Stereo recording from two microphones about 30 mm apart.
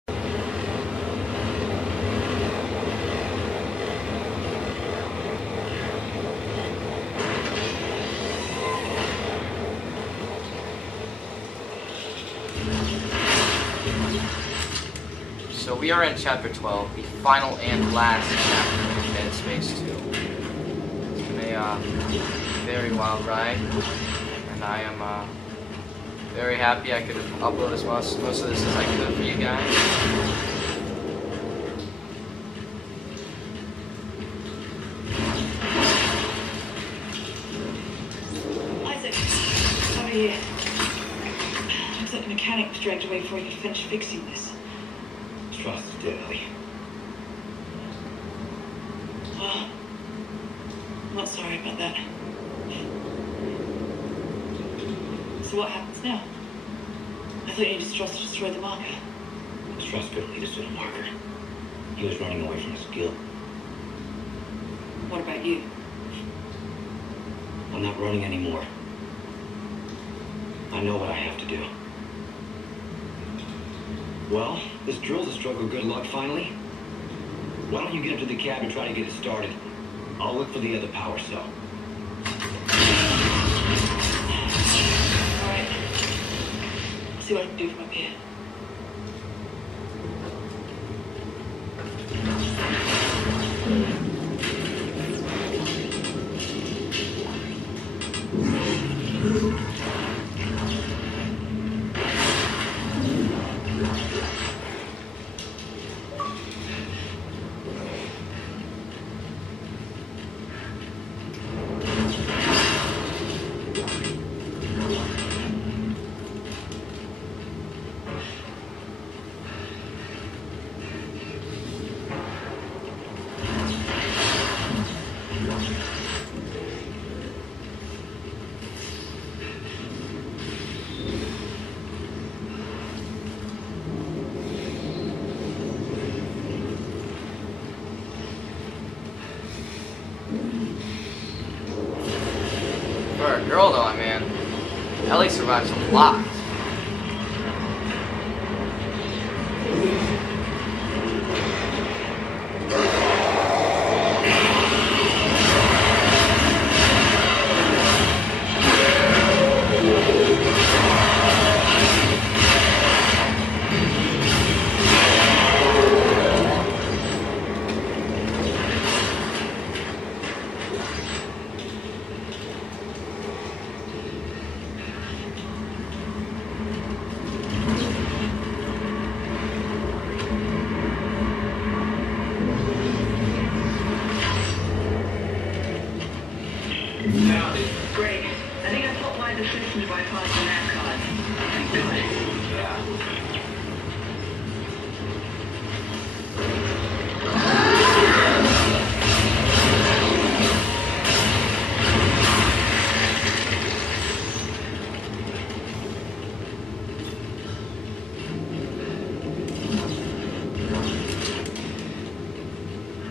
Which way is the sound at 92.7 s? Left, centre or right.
Right.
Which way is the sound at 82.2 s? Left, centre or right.
Right.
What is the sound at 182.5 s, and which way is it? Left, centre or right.
Vehicle, right.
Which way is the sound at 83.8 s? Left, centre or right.
Right.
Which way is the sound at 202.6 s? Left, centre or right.
Right.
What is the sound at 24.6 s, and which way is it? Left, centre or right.
Speech, centre.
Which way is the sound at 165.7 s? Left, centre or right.
Right.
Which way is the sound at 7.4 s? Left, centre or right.
Right.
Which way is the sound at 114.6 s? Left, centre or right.
Left.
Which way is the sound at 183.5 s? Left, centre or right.
Right.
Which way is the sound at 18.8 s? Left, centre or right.
Left.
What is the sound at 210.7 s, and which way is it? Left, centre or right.
Mechanisms, left.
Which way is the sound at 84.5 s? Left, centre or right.
Right.